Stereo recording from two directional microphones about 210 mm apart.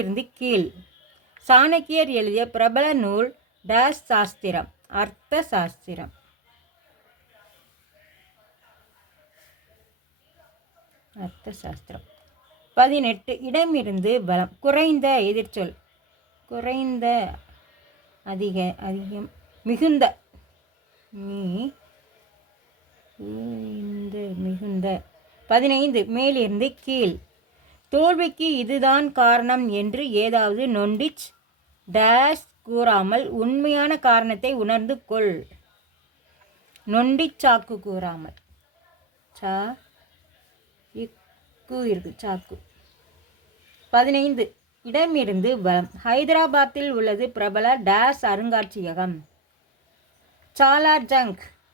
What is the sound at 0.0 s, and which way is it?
Speech, 35° right (ahead or behind).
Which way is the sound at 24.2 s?
40° right (ahead or behind).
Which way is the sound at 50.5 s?
45° right (ahead or behind).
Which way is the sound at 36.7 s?
40° right (ahead or behind).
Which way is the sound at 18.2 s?
40° right (ahead or behind).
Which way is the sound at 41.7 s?
45° right (ahead or behind).